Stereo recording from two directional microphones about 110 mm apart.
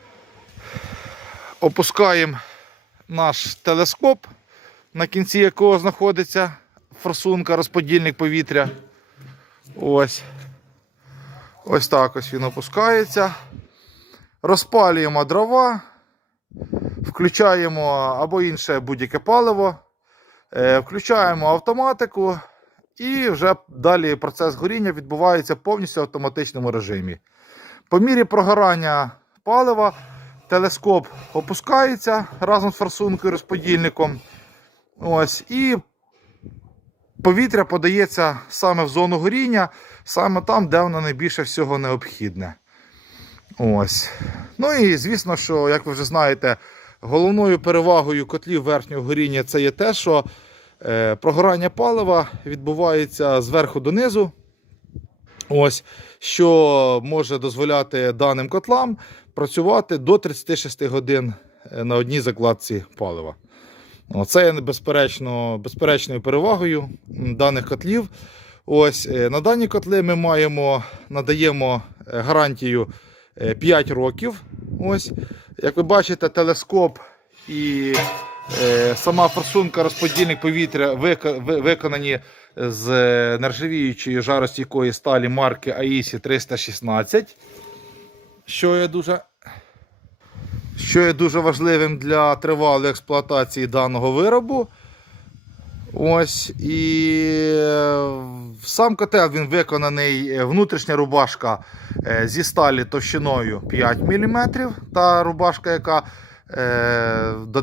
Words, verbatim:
Опускаємо наш телескоп, на кінці якого знаходиться форсунка, розподільник повітря. Ось. Ось так ось він опускається. Розпалюємо дрова, включаємо або інше будь-яке паливо, включаємо автоматику і вже далі процес горіння відбувається повністю в автоматичному режимі. По мірі прогорання палива телескоп опускається разом з форсункою, розподільником. Ось, і повітря подається саме в зону горіння, саме там, де воно найбільше всього необхідне. Ось. Ну і звісно, що, як ви вже знаєте, головною перевагою котлів верхнього горіння це є те, що е, прогорання палива відбувається зверху донизу. Ось, що може дозволяти даним котлам працювати до тридцяти шести годин на одній закладці палива. Це є безперечно, безперечною перевагою даних котлів. Ось, на дані котли ми маємо, надаємо гарантію п'ять років. Ось, як ви бачите, телескоп і е, сама форсунка, розподільник повітря виконані з нержавіючої жаростійкої сталі марки АІСі триста шістнадцять, що є дуже, що є дуже важливим для тривалої експлуатації даного виробу. Ось, і сам котел він виконаний, внутрішня рубашка зі сталі товщиною п'ять міліметрів, та рубашка, яка е,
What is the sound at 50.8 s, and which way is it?
Speech, 65° left (ahead or behind).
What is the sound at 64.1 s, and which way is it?
Speech, 60° left (ahead or behind).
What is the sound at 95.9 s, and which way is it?
A man's voice, 50° left (ahead or behind).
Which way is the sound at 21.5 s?
30° left (ahead or behind).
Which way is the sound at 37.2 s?
25° left (ahead or behind).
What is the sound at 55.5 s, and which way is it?
Speech, 70° left (ahead or behind).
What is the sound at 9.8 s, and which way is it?
Speech, 15° left (ahead or behind).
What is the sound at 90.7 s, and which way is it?
A man's voice, 40° left (ahead or behind).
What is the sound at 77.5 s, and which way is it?
Speech, 15° left (ahead or behind).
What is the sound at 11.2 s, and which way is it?
Speech, 30° left (ahead or behind).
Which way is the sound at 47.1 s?
40° left (ahead or behind).